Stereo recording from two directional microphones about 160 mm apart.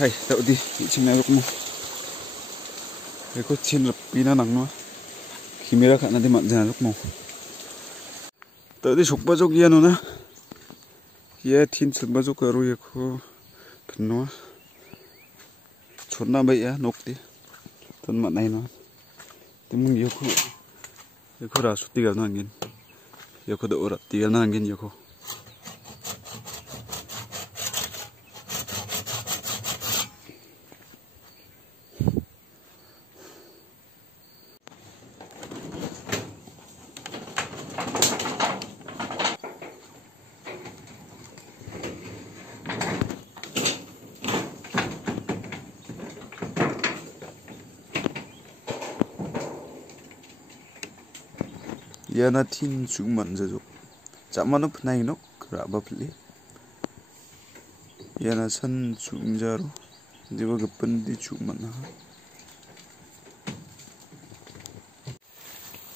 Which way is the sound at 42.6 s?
15° right (ahead or behind).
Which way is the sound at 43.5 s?
45° right (ahead or behind).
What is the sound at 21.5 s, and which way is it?
Speech, 10° left (ahead or behind).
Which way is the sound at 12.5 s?
10° left (ahead or behind).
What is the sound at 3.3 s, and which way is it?
Speech, 5° left (ahead or behind).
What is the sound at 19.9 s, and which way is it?
Speech, 55° left (ahead or behind).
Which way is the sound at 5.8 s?
35° left (ahead or behind).